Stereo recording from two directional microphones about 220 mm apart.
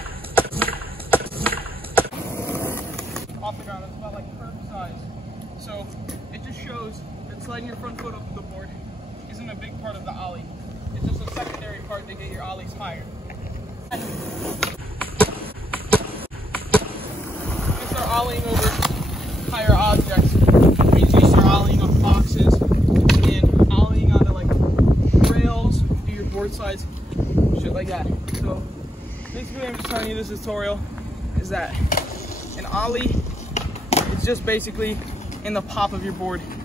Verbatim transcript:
off the ground. It's about like curb size. So it just shows that sliding your front foot off the board isn't a big part of the ollie. It's just a secondary part to get your ollies higher. And start ollieing over higher objects. It means you start ollieing off boxes and ollieing onto like rails, do your board slides, shit like that. So basically I'm just telling you this tutorial is that an ollie is just basically in the pop of your board.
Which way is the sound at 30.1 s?
Centre (ahead or behind).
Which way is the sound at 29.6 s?
Centre (ahead or behind).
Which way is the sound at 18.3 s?
Centre (ahead or behind).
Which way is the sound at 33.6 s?
30° left (ahead or behind).